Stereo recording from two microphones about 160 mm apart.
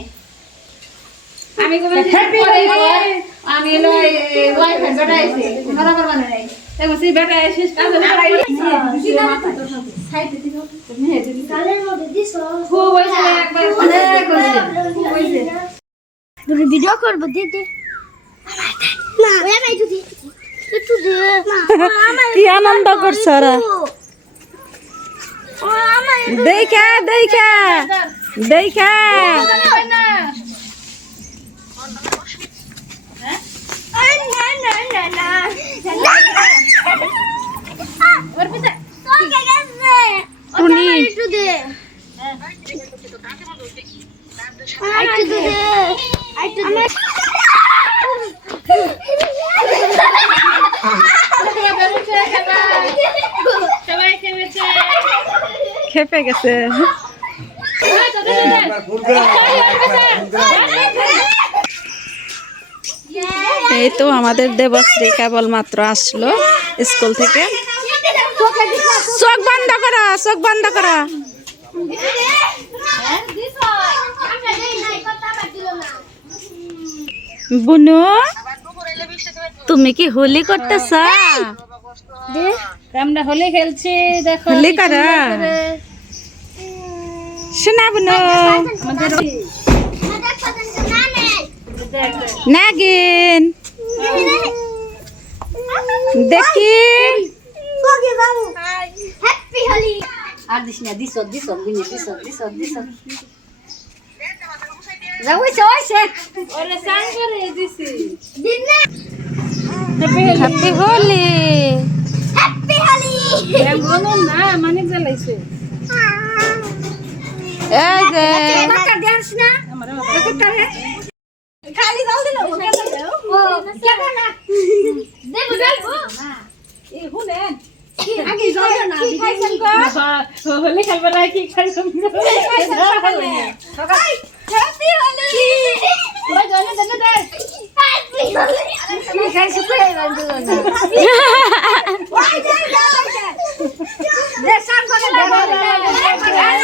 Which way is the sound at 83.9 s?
Centre (ahead or behind).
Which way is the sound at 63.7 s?
5° left (ahead or behind).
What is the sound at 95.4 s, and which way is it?
A child's voice, 5° left (ahead or behind).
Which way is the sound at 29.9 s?
90° right.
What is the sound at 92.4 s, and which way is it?
A woman's voice, 5° left (ahead or behind).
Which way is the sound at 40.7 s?
15° right (ahead or behind).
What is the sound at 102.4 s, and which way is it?
Speech, 35° right (ahead or behind).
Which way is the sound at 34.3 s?
5° right (ahead or behind).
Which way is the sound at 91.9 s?
20° right (ahead or behind).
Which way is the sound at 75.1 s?
Centre (ahead or behind).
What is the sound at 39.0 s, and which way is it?
Children playing, 30° right (ahead or behind).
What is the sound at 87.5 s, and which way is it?
Speech, 15° right (ahead or behind).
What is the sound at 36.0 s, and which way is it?
Speech, 5° left (ahead or behind).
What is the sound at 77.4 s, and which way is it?
A woman's voice, 10° right (ahead or behind).